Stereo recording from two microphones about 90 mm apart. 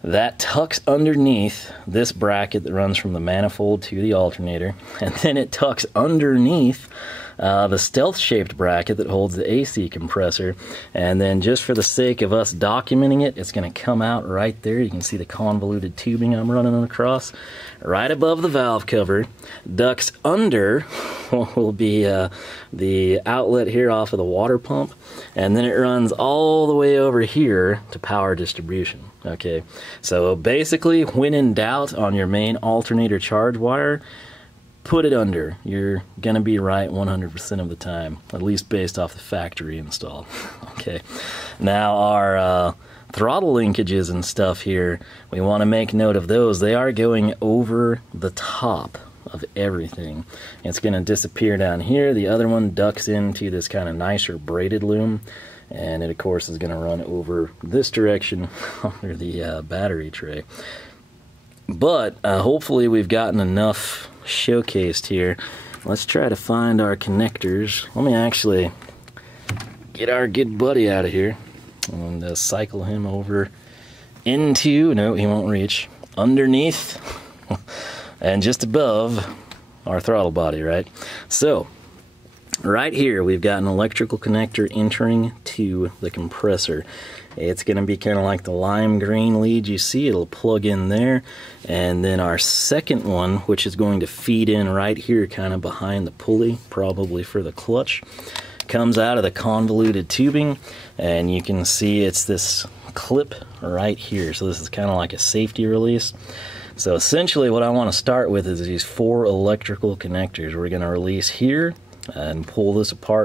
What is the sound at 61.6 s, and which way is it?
Speech, centre (ahead or behind).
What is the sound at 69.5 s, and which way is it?
Door, centre (ahead or behind).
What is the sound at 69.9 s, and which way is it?
Speech, 10° left (ahead or behind).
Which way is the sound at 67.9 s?
20° left (ahead or behind).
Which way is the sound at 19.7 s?
15° left (ahead or behind).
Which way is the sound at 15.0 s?
15° left (ahead or behind).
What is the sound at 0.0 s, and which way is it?
Speech, 10° left (ahead or behind).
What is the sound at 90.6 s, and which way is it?
Speech, 5° left (ahead or behind).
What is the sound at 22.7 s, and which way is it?
Speech, 5° left (ahead or behind).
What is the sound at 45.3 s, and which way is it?
Speech, 10° left (ahead or behind).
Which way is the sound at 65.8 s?
30° left (ahead or behind).